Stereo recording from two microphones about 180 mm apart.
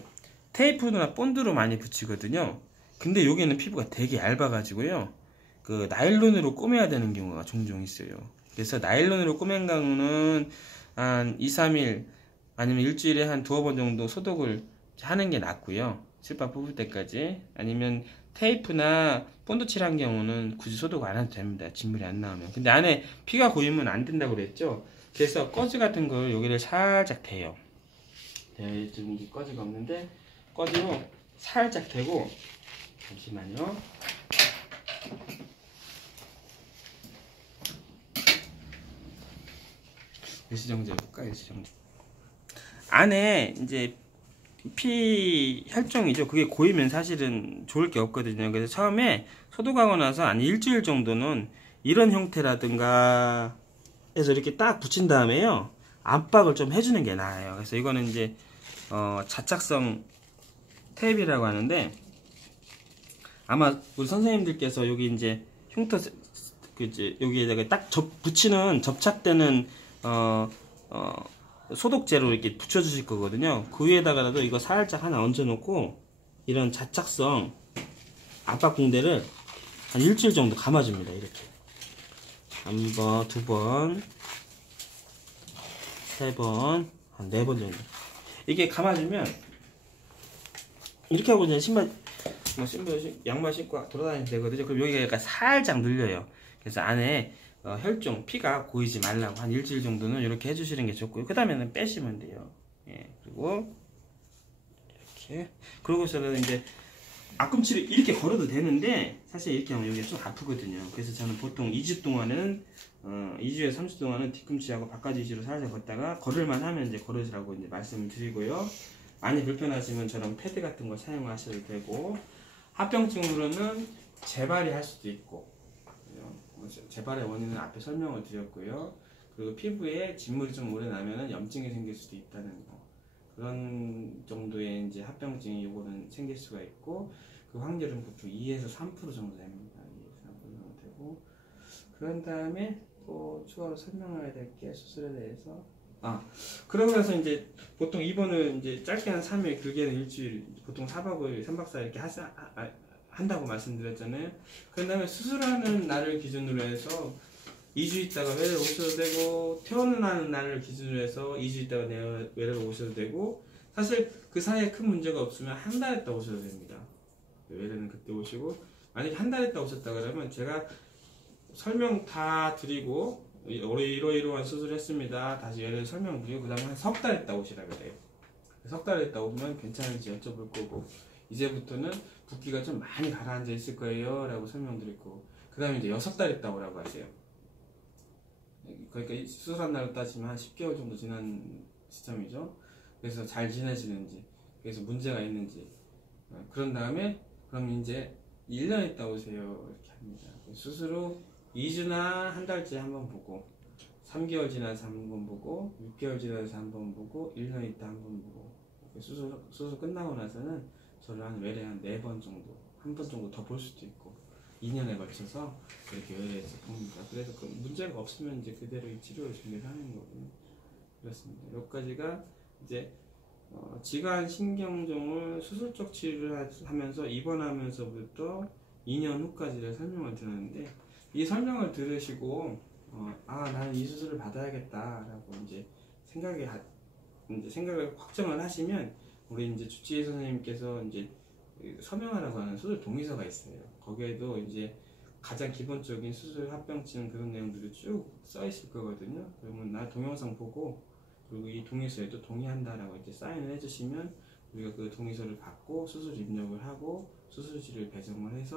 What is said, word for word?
테이프나 본드로 많이 붙이거든요. 근데 여기는 피부가 되게 얇아가지고요, 그 나일론으로 꼬매야 되는 경우가 종종 있어요. 그래서 나일론으로 꼬맨 경우는 한 이, 삼 일 아니면 일주일에 한 두어 번 정도 소독을 하는 게 낫고요, 실밥 뽑을 때까지. 아니면 테이프나 본드 칠한 경우는 굳이 소독 안 해도 됩니다, 진물이 안 나오면. 근데 안에 피가 고이면 안 된다고 그랬죠. 그래서 꺼즈 같은 걸 여기를 살짝 대요. 네, 지금 이게 꺼즈가 없는데 꺼즈로 살짝 대고, 잠시만요. 일시정지 해볼까? 일시정지. 안에 이제 피 혈종이죠. 그게 고이면 사실은 좋을 게 없거든요. 그래서 처음에 소독하고 나서 한 일주일 정도는 이런 형태라든가 해서 이렇게 딱 붙인 다음에요, 압박을 좀 해주는 게 나아요. 그래서 이거는 이제 어, 자착성 테이프라고 하는데, 아마 우리 선생님들께서 여기 이제 흉터 그 이제 여기에다가 딱 접, 붙이는 접착되는 어, 어, 소독제로 이렇게 붙여주실 거거든요. 그 위에다가라도 이거 살짝 하나 얹어놓고 이런 자착성 압박 붕대를 한 일주일 정도 감아줍니다. 이렇게 한 번, 두 번, 세 번, 한 네 번 정도 이렇게 감아주면, 이렇게 하고 이제 신발, 뭐 신발, 양말 신고 돌아다니면 되거든요. 그럼 여기가 약간 살짝 눌려요. 그래서 안에 어, 혈종, 피가 고이지 말라고 한 일주일 정도는 이렇게 해주시는 게 좋고요. 그 다음에는 빼시면 돼요. 예, 그리고 이렇게, 그러고서는 이제 앞꿈치를 이렇게 걸어도 되는데, 사실 이렇게 하면 여기가 좀 아프거든요. 그래서 저는 보통 이 주 동안은 어, 이 주에서 삼 주 동안은 뒤꿈치하고 바깥 위주로 살살 걷다가 걸을만 하면 이제 걸으시라고 이제 말씀을 드리고요. 많이 불편하시면 저런 패드 같은 거 사용하셔도 되고, 합병증으로는 재발이 할 수도 있고, 재발의 원인은 앞에 설명을 드렸고요. 그리고 피부에 진물이 좀 오래 나면은 염증이 생길 수도 있다는 거, 그런 정도의 이제 합병증이 요거는 생길 수가 있고, 그 확률은 보통 이에서 삼 퍼센트 정도 됩니다. 이에서 삼 퍼센트 정도 되고, 그런 다음에 또 추가로 설명해야 될 게 수술에 대해서, 아 그러고 나서 이제 보통 입원을 이제 짧게 한 삼 일, 길게는 일주일, 보통 사 박 오 일, 삼 박 사 일 이렇게 하사, 아, 한다고 말씀드렸잖아요. 그 다음에 수술하는 날을 기준으로 해서 이 주 있다가 외래로 오셔도 되고, 퇴원하는 날을 기준으로 해서 이 주 있다가 외래로 오셔도 되고, 사실 그 사이에 큰 문제가 없으면 한 달 있다 오셔도 됩니다. 외래는 그때 오시고, 만약에 한 달 있다 오셨다 그러면 제가 설명 다 드리고, 이러이러한 수술을 했습니다, 다시 외래를 설명드리고, 그 다음에 한 석 달 있다 오시라 그래요. 석 달 있다 오면 괜찮은지 여쭤볼 거고, 이제부터는 붓기가 좀 많이 가라앉아 있을 거예요 라고 설명드릴 거고, 그 다음에 이제 여섯 달 있다 오라고 하세요. 그러니까 수술한 날로 따지면 한 십 개월 정도 지난 시점이죠. 그래서 잘 지내시는지, 그래서 문제가 있는지, 그런 다음에 그럼 이제 일 년 있다 오세요 이렇게 합니다. 수술 후 이 주나 한 달째 한번 보고, 삼 개월 지나서 한 번 보고, 육 개월 지나서 한 번 보고, 일 년 있다 한 번 보고, 수술, 수술 끝나고 나서는 저를 한 외래 한 네 번 정도, 한 번 정도 더 볼 수도 있고, 이 년에 걸쳐서 그렇게 외래에서 봅니다. 그래서 그 문제가 없으면 이제 그대로 이 치료를 준비하는 거고요. 그렇습니다. 여기까지가 이제 어, 지관 신경종을 수술적 치료를 하면서 입원하면서부터 이 년 후까지를 설명을 드렸는데, 이 설명을 들으시고 어, 아 나는 이 수술을 받아야겠다라고 이제 생각이 하, 이제 생각을 확정을 하시면, 우리 이제 주치의 선생님께서 이제 서명하라고 하는 수술 동의서가 있어요. 거기에도 이제 가장 기본적인 수술 합병증 그런 내용들이 쭉 써 있을 거거든요. 그러면 나 동영상 보고, 그리고 이 동의서에도 동의한다라고 이제 사인을 해주시면 우리가 그 동의서를 받고 수술 입력을 하고 수술실을 배정을 해서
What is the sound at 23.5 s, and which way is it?
Speech, 15° left (ahead or behind).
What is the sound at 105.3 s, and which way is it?
Speech, 5° left (ahead or behind).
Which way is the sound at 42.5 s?
Centre (ahead or behind).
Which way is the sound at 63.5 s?
10° left (ahead or behind).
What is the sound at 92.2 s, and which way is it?
Speech, 10° left (ahead or behind).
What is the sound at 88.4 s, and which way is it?
Speech, centre (ahead or behind).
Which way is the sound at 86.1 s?
25° left (ahead or behind).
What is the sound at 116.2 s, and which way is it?
Speech, 15° left (ahead or behind).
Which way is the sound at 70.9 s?
20° left (ahead or behind).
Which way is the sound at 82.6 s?
25° left (ahead or behind).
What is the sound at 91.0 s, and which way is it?
Speech, 25° left (ahead or behind).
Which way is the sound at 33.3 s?
10° left (ahead or behind).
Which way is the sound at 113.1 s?
10° left (ahead or behind).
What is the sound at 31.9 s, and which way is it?
Speech, 15° left (ahead or behind).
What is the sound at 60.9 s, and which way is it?
Speech, 10° left (ahead or behind).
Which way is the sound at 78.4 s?
30° left (ahead or behind).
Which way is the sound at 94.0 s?
5° left (ahead or behind).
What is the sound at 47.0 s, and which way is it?
Speech, 5° left (ahead or behind).